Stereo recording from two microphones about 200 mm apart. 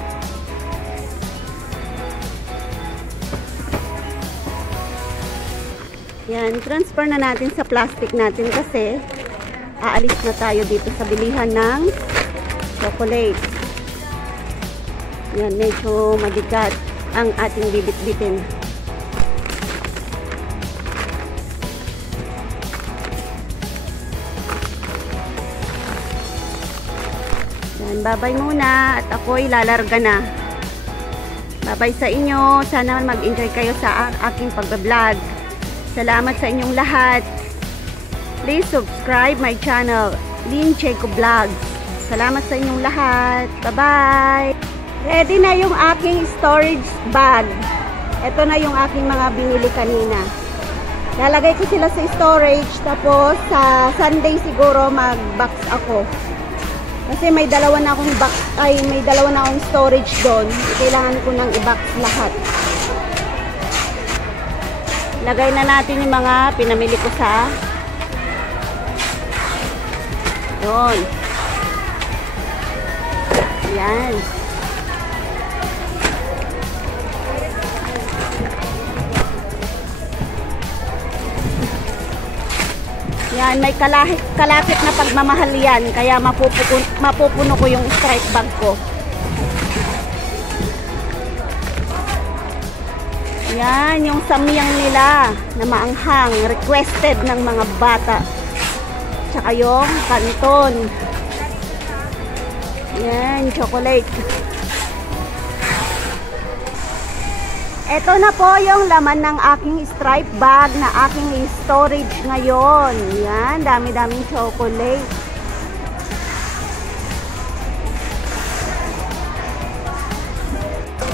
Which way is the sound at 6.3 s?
Centre (ahead or behind).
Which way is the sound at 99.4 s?
10° left (ahead or behind).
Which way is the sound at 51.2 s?
10° right (ahead or behind).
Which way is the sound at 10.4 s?
Centre (ahead or behind).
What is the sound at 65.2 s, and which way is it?
A woman's voice, centre (ahead or behind).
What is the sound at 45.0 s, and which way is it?
Speech, 5° right (ahead or behind).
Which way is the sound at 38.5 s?
Centre (ahead or behind).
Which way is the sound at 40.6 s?
10° right (ahead or behind).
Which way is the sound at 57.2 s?
15° right (ahead or behind).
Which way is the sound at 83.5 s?
Centre (ahead or behind).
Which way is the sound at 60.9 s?
20° right (ahead or behind).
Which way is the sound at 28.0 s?
Centre (ahead or behind).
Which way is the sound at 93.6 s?
5° left (ahead or behind).